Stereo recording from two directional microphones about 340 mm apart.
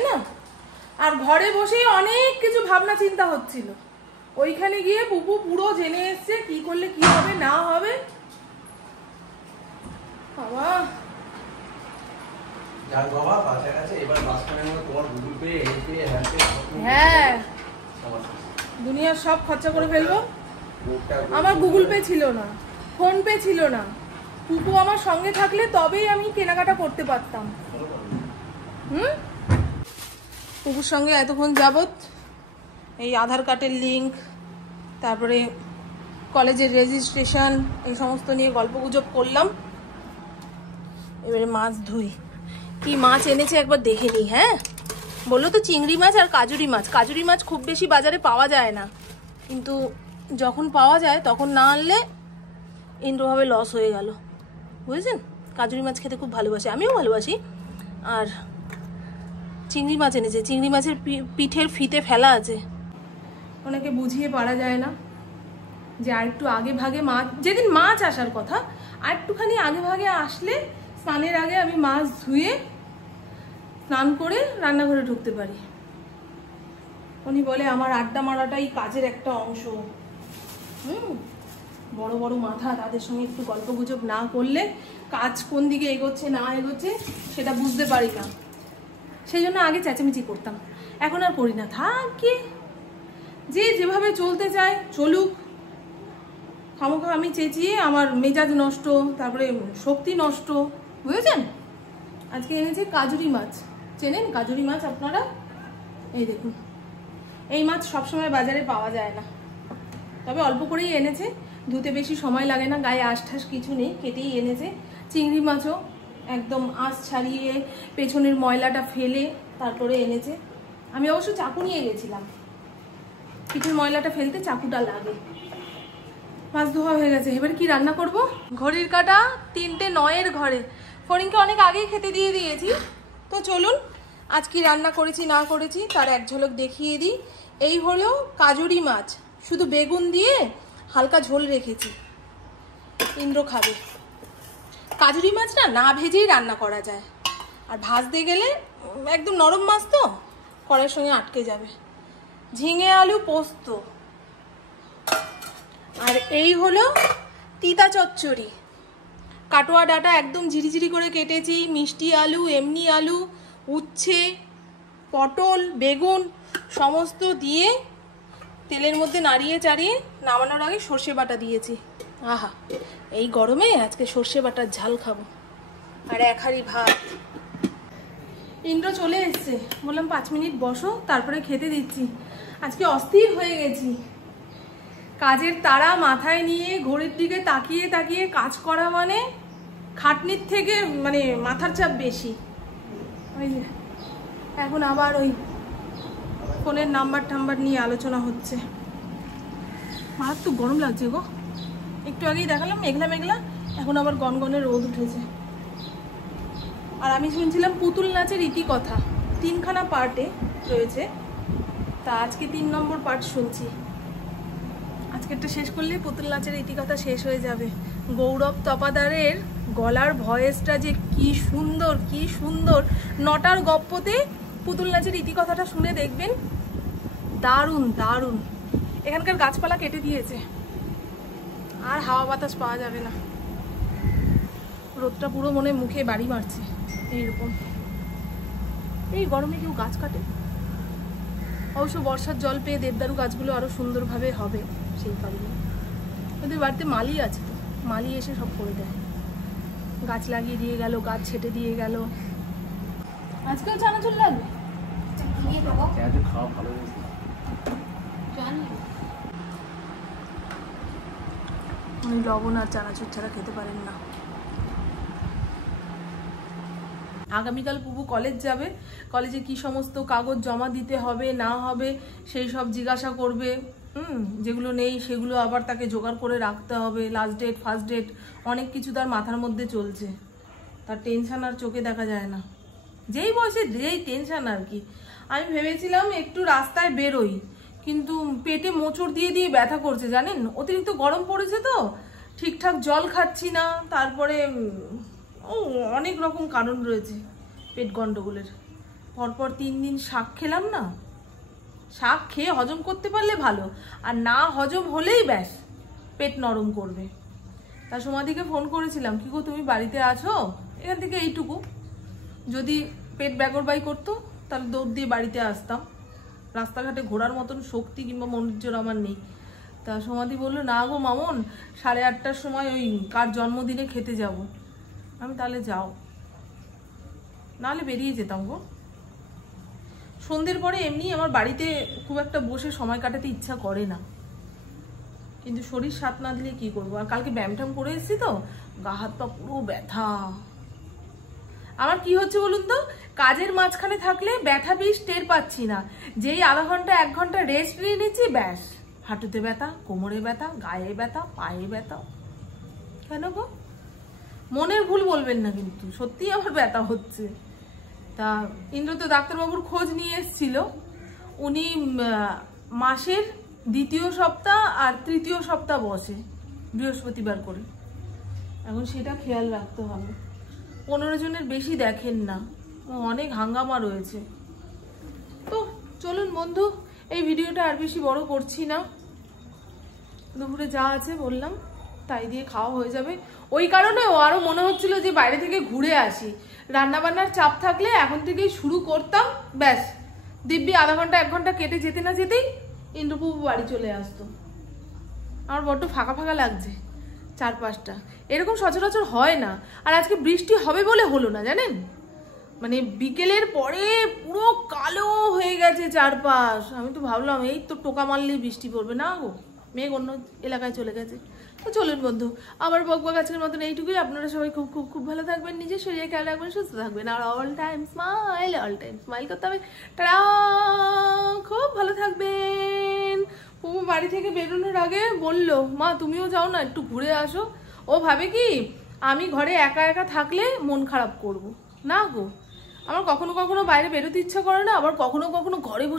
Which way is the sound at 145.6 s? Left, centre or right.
Centre.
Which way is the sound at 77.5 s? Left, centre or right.
Centre.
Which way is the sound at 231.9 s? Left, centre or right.
Centre.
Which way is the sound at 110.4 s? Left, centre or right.
Centre.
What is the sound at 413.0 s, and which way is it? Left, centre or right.
A woman's voice, centre.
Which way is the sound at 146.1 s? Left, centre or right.
Centre.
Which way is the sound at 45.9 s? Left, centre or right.
Centre.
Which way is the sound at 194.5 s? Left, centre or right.
Centre.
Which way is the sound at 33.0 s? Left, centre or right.
Centre.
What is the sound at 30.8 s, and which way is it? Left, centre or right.
A woman's voice, centre.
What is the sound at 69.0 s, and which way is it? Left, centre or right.
A woman's voice, centre.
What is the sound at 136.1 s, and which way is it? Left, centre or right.
A woman's voice, left.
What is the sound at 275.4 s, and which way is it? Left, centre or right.
A man's voice, centre.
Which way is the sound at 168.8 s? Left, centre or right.
Centre.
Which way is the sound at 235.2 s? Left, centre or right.
Centre.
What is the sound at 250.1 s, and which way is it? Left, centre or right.
Speech, centre.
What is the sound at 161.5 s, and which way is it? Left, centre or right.
Speech, left.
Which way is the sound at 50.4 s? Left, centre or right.
Centre.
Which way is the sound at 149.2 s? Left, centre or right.
Centre.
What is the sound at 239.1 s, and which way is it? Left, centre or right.
Speech, centre.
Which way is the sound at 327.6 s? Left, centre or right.
Centre.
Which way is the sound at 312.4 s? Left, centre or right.
Centre.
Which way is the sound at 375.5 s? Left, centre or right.
Centre.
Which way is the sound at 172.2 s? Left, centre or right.
Centre.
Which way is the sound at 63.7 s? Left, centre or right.
Centre.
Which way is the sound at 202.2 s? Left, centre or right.
Centre.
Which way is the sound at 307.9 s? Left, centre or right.
Centre.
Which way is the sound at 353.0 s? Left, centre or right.
Centre.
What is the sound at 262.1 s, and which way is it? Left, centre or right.
Speech, centre.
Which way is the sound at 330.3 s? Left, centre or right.
Centre.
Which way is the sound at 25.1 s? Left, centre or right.
Centre.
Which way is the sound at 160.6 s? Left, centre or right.
Centre.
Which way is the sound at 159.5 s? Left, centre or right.
Centre.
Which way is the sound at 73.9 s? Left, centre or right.
Centre.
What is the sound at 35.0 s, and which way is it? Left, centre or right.
A woman's voice, centre.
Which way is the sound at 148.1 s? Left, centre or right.
Left.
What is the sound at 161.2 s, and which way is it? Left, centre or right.
A woman's voice, centre.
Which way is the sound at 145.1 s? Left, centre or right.
Left.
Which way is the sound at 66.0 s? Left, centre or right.
Centre.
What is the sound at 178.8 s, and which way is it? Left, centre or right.
A woman's voice, centre.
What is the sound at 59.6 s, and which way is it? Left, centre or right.
A woman's voice, centre.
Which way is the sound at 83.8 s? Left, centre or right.
Centre.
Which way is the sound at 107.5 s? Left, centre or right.
Centre.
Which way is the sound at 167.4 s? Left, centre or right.
Left.